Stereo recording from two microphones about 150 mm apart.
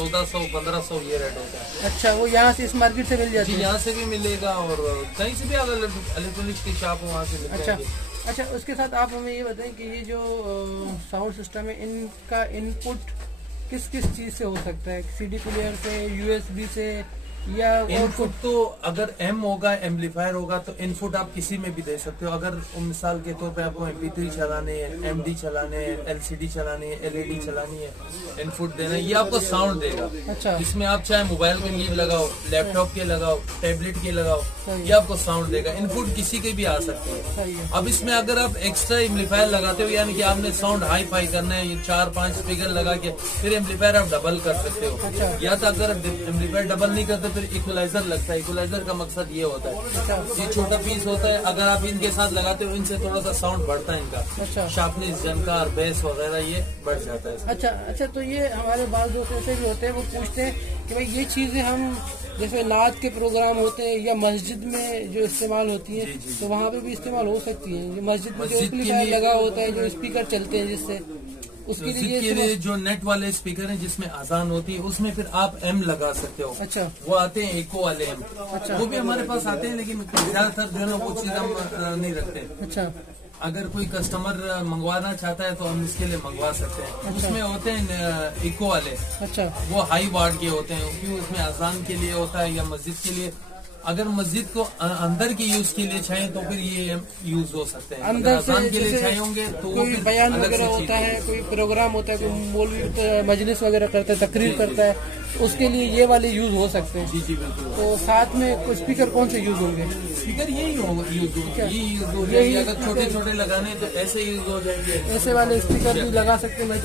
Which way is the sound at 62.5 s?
80° right.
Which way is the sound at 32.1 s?
Centre (ahead or behind).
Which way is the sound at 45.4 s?
5° right (ahead or behind).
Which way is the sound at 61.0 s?
90° right.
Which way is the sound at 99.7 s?
65° right (ahead or behind).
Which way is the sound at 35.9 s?
Centre (ahead or behind).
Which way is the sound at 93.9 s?
10° right (ahead or behind).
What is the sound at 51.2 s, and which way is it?
Speech, 30° right (ahead or behind).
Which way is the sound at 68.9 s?
75° right (ahead or behind).